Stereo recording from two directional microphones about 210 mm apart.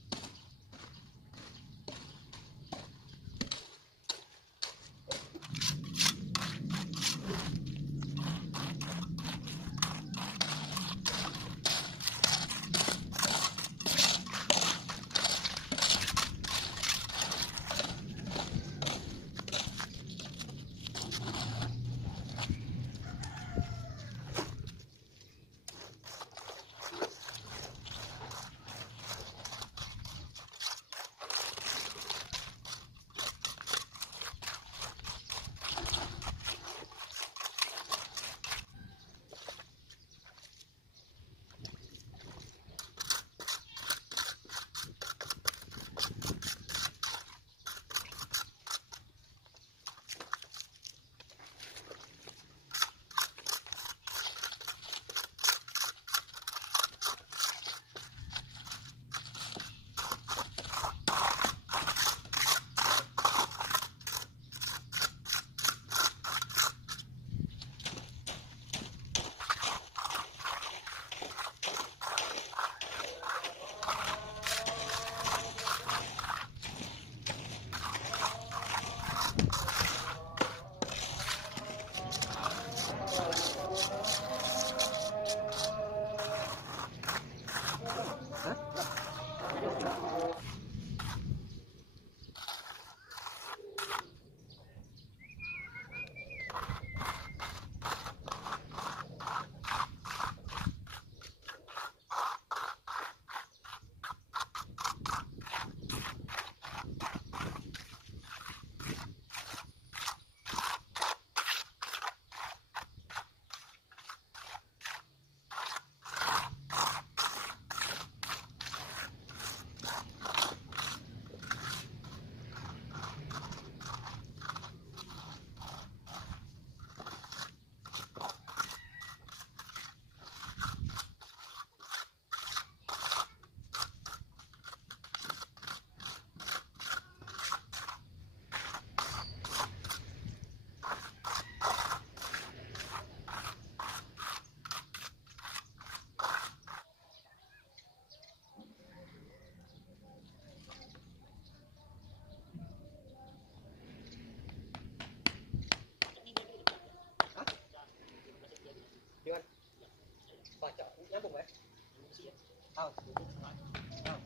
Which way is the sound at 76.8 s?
35° left (ahead or behind).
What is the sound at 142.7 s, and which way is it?
Scrape, 15° right (ahead or behind).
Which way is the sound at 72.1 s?
35° left (ahead or behind).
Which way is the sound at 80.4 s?
35° left (ahead or behind).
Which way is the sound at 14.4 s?
30° left (ahead or behind).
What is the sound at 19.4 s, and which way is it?
Biting, 15° right (ahead or behind).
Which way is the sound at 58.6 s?
15° right (ahead or behind).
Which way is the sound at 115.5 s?
Centre (ahead or behind).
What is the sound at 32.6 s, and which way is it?
Scissors, 20° right (ahead or behind).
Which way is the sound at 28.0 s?
15° right (ahead or behind).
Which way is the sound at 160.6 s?
45° left (ahead or behind).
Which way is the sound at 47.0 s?
15° right (ahead or behind).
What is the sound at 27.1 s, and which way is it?
Dog, 15° right (ahead or behind).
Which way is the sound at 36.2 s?
10° right (ahead or behind).